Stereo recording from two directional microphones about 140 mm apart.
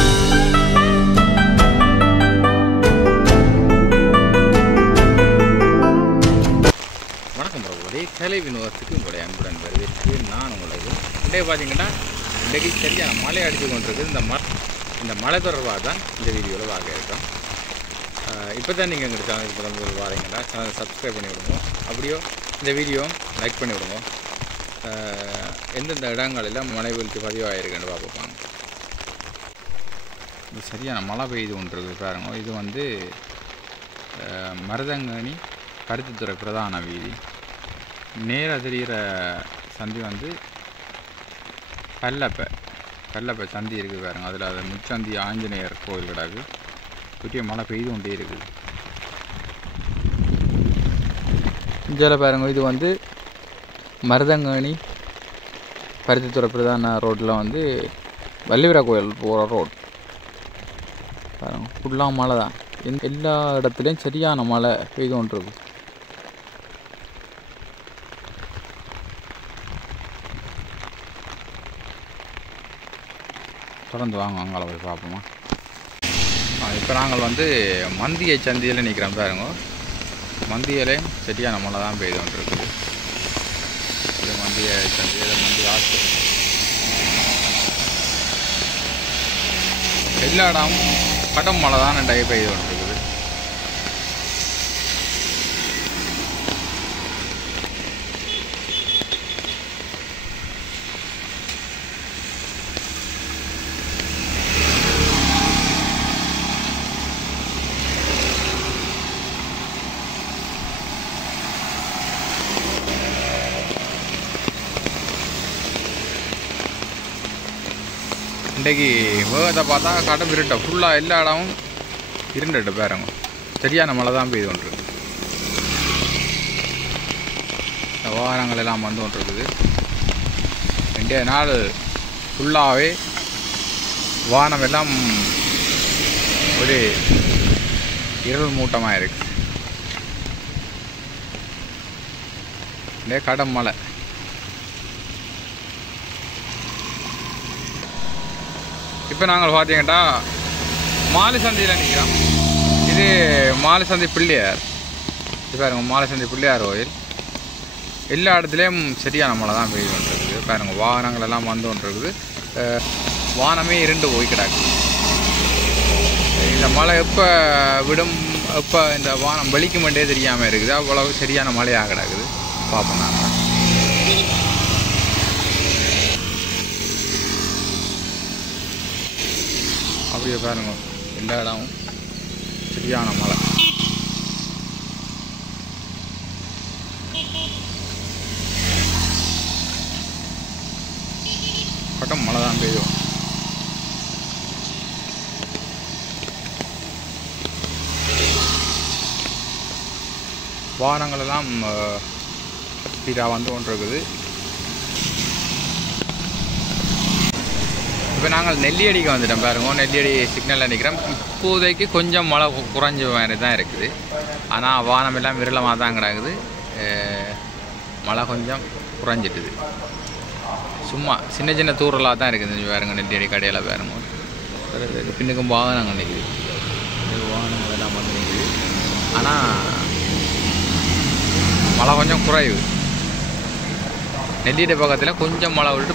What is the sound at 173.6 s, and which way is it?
Music, 90° left.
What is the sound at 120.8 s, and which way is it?
Speech, centre (ahead or behind).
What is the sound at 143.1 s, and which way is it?
Speech, 15° right (ahead or behind).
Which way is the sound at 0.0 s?
Centre (ahead or behind).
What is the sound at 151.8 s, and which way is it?
Speech, 55° left (ahead or behind).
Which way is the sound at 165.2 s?
35° left (ahead or behind).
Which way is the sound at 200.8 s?
Centre (ahead or behind).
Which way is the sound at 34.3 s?
10° left (ahead or behind).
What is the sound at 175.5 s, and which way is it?
Vehicle, 80° left.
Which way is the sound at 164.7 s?
20° left (ahead or behind).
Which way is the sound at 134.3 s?
Centre (ahead or behind).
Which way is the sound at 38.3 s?
10° left (ahead or behind).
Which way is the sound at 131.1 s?
5° left (ahead or behind).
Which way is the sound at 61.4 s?
35° left (ahead or behind).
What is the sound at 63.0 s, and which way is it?
Speech, 35° left (ahead or behind).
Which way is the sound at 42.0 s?
15° left (ahead or behind).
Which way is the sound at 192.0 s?
Centre (ahead or behind).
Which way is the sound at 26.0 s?
Centre (ahead or behind).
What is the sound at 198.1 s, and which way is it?
Vehicle, 55° right (ahead or behind).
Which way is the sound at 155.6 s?
5° right (ahead or behind).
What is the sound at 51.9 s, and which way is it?
Speech, 30° left (ahead or behind).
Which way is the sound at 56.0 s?
30° left (ahead or behind).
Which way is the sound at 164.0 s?
10° right (ahead or behind).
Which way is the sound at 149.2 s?
5° left (ahead or behind).